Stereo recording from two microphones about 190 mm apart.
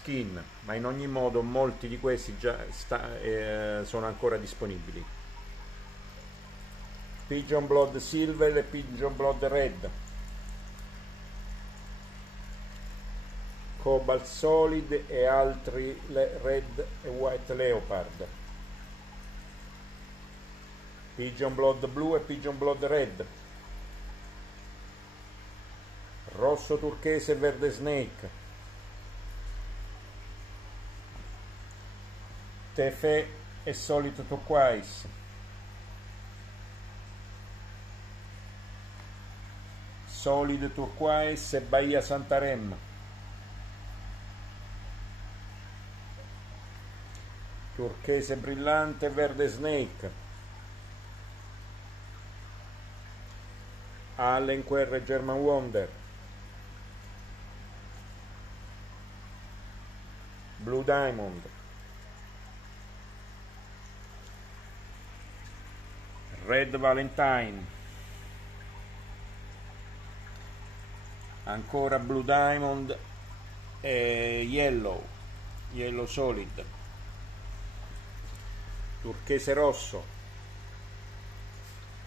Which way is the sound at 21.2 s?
20° right (ahead or behind).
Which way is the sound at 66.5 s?
10° right (ahead or behind).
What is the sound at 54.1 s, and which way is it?
Speech, 20° right (ahead or behind).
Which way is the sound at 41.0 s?
25° right (ahead or behind).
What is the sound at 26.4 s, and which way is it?
Speech, 20° right (ahead or behind).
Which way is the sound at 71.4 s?
20° right (ahead or behind).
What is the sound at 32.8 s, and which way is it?
Speech, 20° right (ahead or behind).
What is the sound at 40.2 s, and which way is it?
Speech, 20° right (ahead or behind).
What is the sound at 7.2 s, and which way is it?
Speech, 20° right (ahead or behind).